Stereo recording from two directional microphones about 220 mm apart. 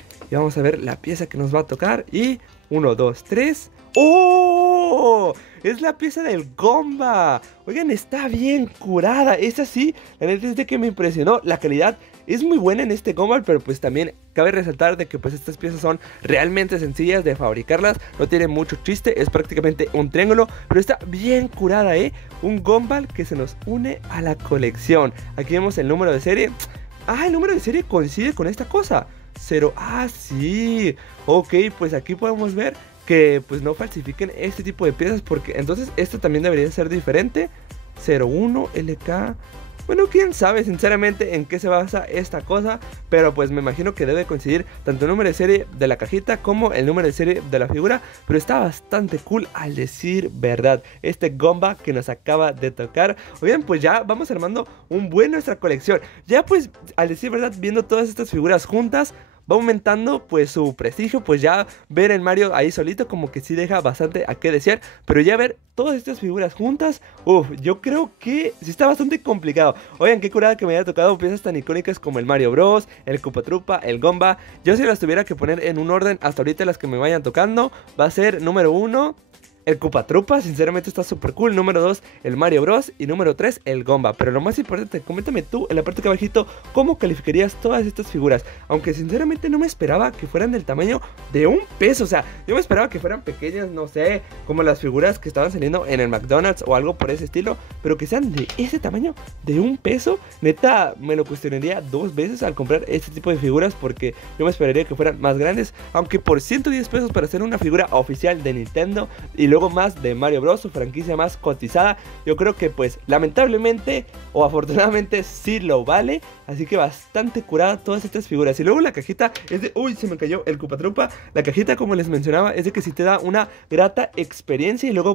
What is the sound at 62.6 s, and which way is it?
Speech, 50° right (ahead or behind).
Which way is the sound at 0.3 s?
45° right (ahead or behind).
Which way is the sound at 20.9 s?
50° right (ahead or behind).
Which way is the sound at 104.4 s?
30° right (ahead or behind).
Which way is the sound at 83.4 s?
50° right (ahead or behind).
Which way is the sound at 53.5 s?
50° right (ahead or behind).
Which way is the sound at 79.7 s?
40° right (ahead or behind).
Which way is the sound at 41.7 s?
50° right (ahead or behind).